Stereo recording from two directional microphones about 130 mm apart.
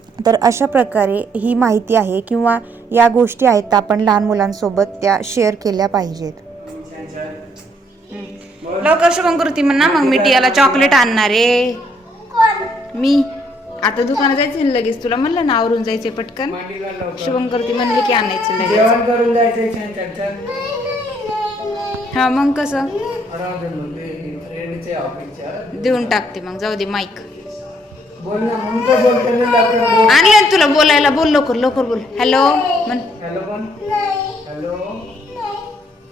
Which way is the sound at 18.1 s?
40° left (ahead or behind).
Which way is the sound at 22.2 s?
Centre (ahead or behind).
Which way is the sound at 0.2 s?
30° right (ahead or behind).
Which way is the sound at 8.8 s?
10° right (ahead or behind).